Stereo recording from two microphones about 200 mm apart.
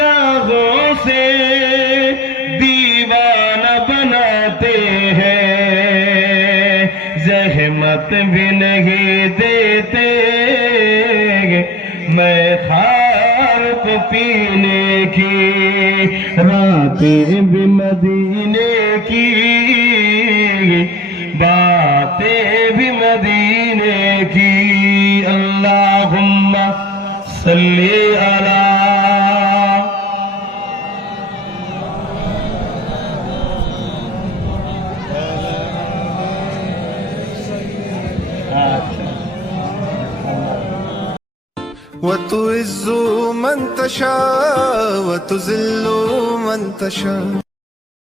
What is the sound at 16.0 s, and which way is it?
Mantra, 45° right (ahead or behind).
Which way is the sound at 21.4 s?
55° right (ahead or behind).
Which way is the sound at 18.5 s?
55° right (ahead or behind).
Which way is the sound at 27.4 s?
55° right (ahead or behind).